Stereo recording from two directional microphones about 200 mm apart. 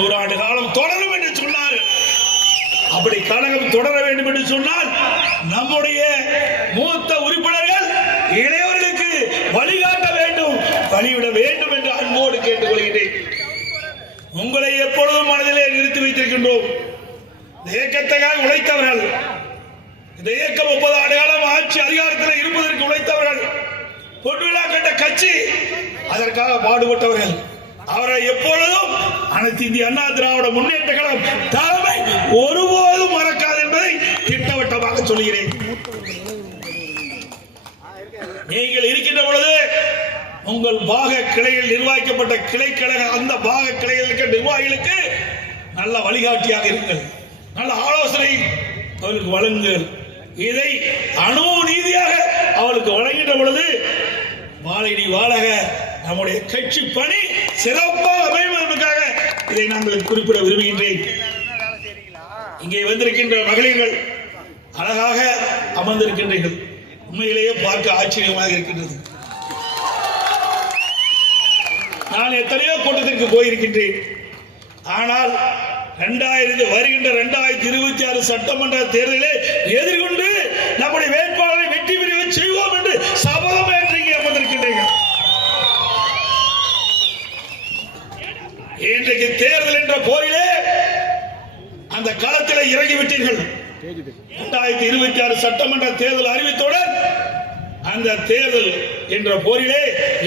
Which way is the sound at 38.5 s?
50° left (ahead or behind).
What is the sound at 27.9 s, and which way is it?
A man's voice, 55° left (ahead or behind).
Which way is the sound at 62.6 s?
55° left (ahead or behind).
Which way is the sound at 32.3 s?
55° left (ahead or behind).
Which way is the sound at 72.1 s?
50° left (ahead or behind).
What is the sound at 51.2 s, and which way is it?
A man's voice, 55° left (ahead or behind).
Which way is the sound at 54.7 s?
50° left (ahead or behind).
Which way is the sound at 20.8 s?
50° left (ahead or behind).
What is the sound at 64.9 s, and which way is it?
A man's voice, 55° left (ahead or behind).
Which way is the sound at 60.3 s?
50° left (ahead or behind).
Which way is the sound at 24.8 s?
55° left (ahead or behind).